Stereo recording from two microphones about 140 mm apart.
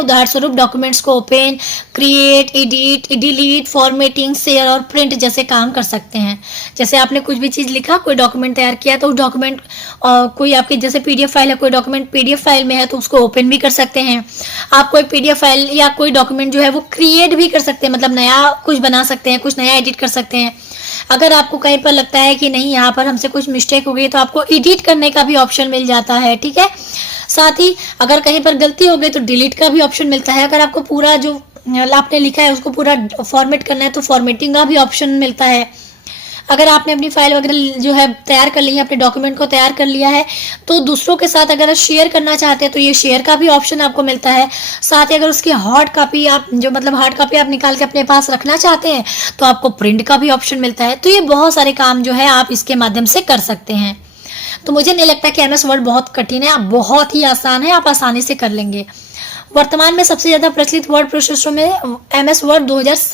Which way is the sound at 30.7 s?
30° left (ahead or behind).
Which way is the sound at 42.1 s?
15° left (ahead or behind).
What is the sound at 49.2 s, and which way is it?
Speech, 10° left (ahead or behind).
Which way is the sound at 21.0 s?
20° left (ahead or behind).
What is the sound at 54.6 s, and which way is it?
A woman's voice, 15° left (ahead or behind).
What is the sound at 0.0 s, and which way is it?
Speech, 20° left (ahead or behind).